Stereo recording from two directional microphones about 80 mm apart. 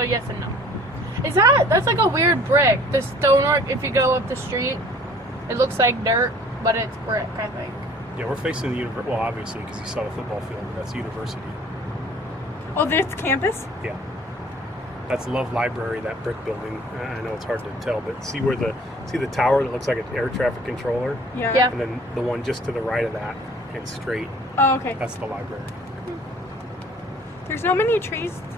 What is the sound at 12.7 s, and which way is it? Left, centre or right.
A woman's voice, left.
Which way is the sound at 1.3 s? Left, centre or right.
Right.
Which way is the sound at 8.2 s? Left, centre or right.
Centre.